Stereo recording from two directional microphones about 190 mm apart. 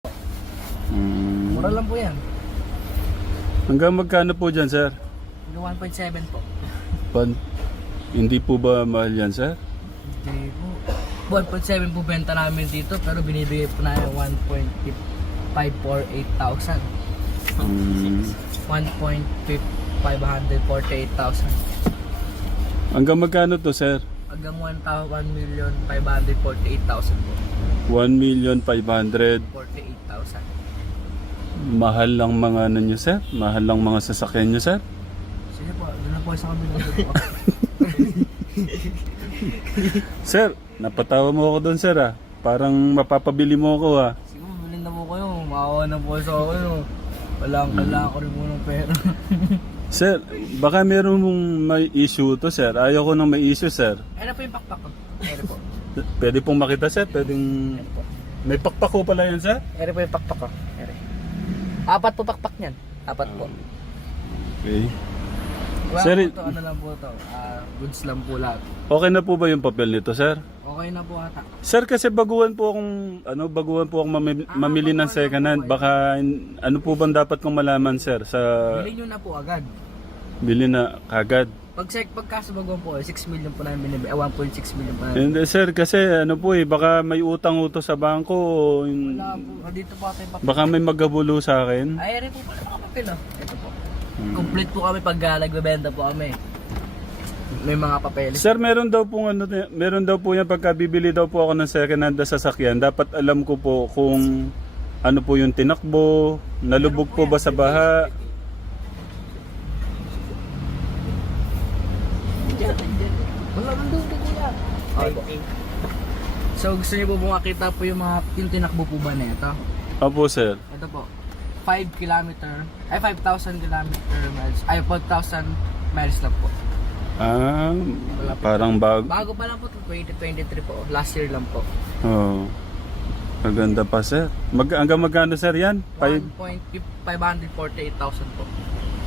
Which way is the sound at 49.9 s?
15° right (ahead or behind).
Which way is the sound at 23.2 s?
25° right (ahead or behind).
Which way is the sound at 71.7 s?
Centre (ahead or behind).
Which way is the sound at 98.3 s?
10° right (ahead or behind).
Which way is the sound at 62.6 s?
15° right (ahead or behind).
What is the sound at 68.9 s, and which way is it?
A man's voice, 5° right (ahead or behind).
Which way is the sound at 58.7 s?
20° left (ahead or behind).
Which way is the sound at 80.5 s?
5° right (ahead or behind).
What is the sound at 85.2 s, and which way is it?
Speech, 5° right (ahead or behind).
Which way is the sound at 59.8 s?
15° right (ahead or behind).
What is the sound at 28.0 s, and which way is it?
A man's voice, 25° right (ahead or behind).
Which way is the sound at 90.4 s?
Centre (ahead or behind).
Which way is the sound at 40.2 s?
15° right (ahead or behind).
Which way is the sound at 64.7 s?
45° left (ahead or behind).